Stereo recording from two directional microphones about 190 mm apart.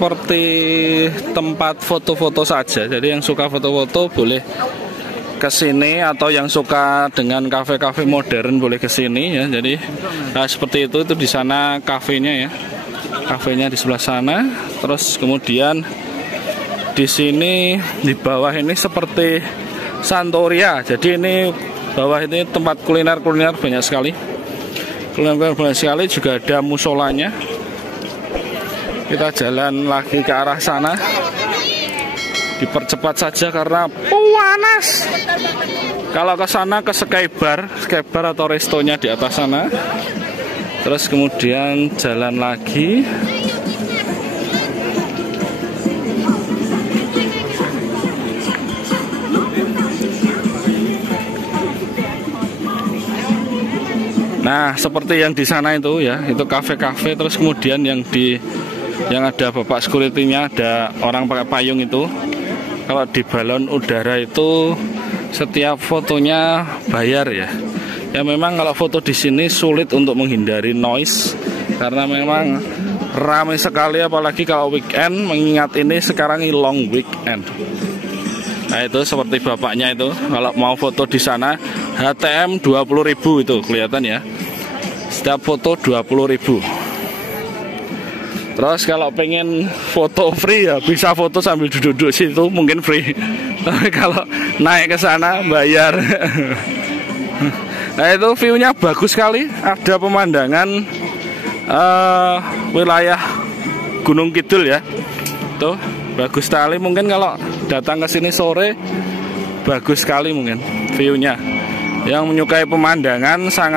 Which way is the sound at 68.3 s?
10° right (ahead or behind).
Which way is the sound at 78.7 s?
Centre (ahead or behind).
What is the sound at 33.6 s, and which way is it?
A man's voice, 15° right (ahead or behind).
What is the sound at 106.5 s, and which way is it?
Speech, 10° left (ahead or behind).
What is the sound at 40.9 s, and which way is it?
A man's voice, 10° right (ahead or behind).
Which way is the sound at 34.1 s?
15° right (ahead or behind).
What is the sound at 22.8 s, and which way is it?
Speech, centre (ahead or behind).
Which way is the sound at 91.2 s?
5° right (ahead or behind).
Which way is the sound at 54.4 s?
10° right (ahead or behind).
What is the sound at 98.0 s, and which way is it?
Speech, 5° right (ahead or behind).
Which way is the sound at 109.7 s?
10° right (ahead or behind).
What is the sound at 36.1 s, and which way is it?
A man's voice, 5° right (ahead or behind).